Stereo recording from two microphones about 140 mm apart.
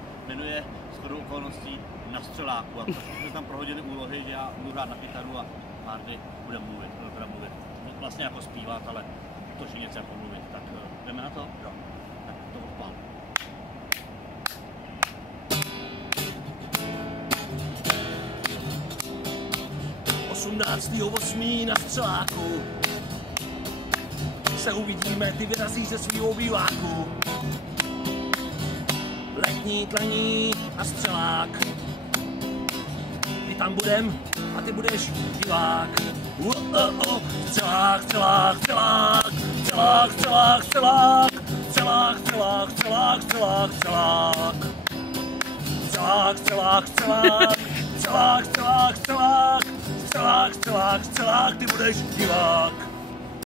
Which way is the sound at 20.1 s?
25° right (ahead or behind).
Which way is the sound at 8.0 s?
35° right (ahead or behind).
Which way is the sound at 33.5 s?
30° right (ahead or behind).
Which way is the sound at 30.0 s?
25° right (ahead or behind).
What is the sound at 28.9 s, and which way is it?
Music, 20° right (ahead or behind).